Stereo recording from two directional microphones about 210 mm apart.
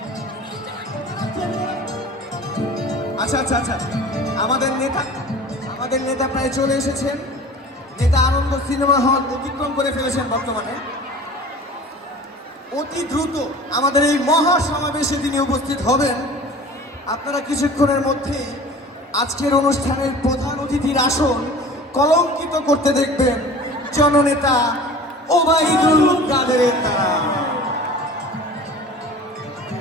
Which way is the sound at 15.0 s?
15° left (ahead or behind).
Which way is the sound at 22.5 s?
15° left (ahead or behind).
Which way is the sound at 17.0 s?
15° left (ahead or behind).